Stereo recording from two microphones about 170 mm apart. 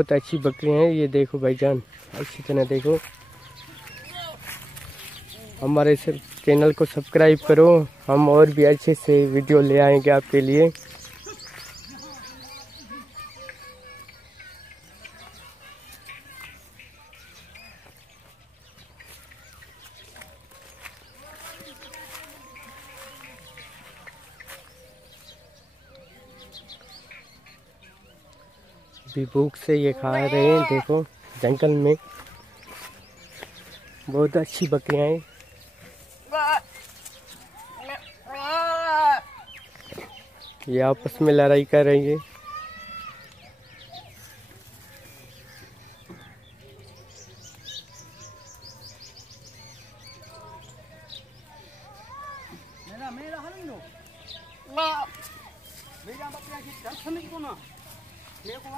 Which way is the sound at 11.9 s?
60° left (ahead or behind).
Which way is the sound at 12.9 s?
50° left (ahead or behind).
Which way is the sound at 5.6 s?
5° left (ahead or behind).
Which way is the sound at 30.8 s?
25° right (ahead or behind).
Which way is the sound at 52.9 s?
5° right (ahead or behind).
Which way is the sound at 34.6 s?
30° right (ahead or behind).